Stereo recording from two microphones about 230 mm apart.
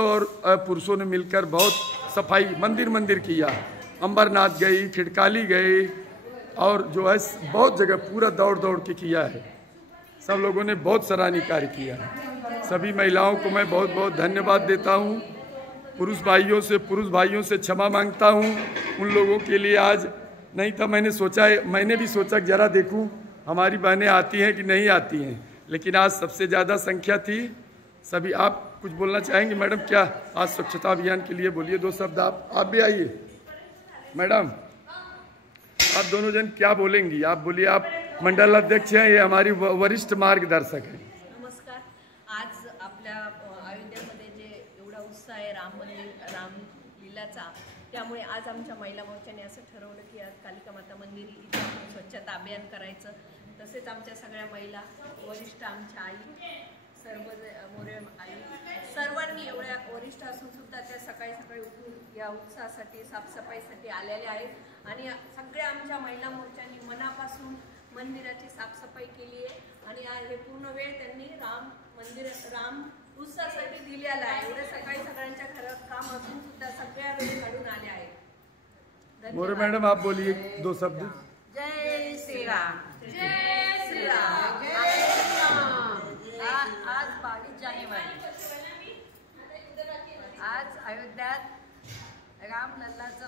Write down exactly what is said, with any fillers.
और पुरुषों ने मिलकर बहुत सफाई मंदिर मंदिर किया। अंबरनाथ गई, खिड़काली गई और जो है बहुत जगह पूरा दौड़ दौड़ के किया है। सब लोगों ने बहुत सराहनीय कार्य किया है। सभी महिलाओं को मैं बहुत बहुत धन्यवाद देता हूँ। पुरुष भाइयों से पुरुष भाइयों से क्षमा मांगता हूँ। उन लोगों के लिए आज नहीं था, मैंने सोचा है मैंने भी सोचा कि ज़रा देखूँ हमारी बहनें आती हैं कि नहीं आती हैं, लेकिन आज सबसे ज़्यादा संख्या थी। सभी आप कुछ बोलना चाहेंगे मैडम? क्या आज स्वच्छता अभियान के लिए बोलिए दो शब्द। आप आप भी आइए मैडम, आप दोनों जन क्या बोलेंगी? आप बोलिए। आप मंडल अध्यक्ष हैं, ये हमारी वरिष्ठ मार्गदर्शक हैं। नमस्कार। आज आपल्या अयोध्येमध्ये जे एवढा उत्साह आहे राम मंदिर रामलीलाचा, त्यामुळे आज आमच्या महिला मोर्चाने असं ठरवलं की आज कालिका माता मंदिर इथे आपण स्वच्छता अभियान करायचं। तसेच आमच्या सगळ्या महिला वरिष्ठ, आमच्या आई, सर्व मोरे आई, सर्वांनी एवढ्या वरिष्ठ असून सुद्धा त्या सकाळी सकाळी उठून या उत्साहासाठी साफसफाईसाठी आलेल्या आहेत आणि सगळ्या आमच्या महिला मोर्चांनी मनापासून मंदिराची साफसफाई केली आहे आणि हे पूर्ण वेळ त्यांनी राम मंदिर राम उत्सवासाठी दिलेला आहे। एवढे सकाळी सगळ्यांच्या घरात काम असून सुद्धा सगळ्या वेळ काढून आले आहेत। मोरे मॅडम आप बोलिए दो शब्द। जय श्री राम। जय श्री राम। आज बावीस जानेवारी आज अयोध्यात रामलल्लाचं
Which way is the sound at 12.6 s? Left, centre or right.
Centre.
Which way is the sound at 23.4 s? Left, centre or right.
Centre.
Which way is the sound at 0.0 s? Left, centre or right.
Centre.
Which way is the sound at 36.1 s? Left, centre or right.
Centre.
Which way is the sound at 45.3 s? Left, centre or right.
Centre.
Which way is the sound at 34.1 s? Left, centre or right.
Centre.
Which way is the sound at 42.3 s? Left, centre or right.
Centre.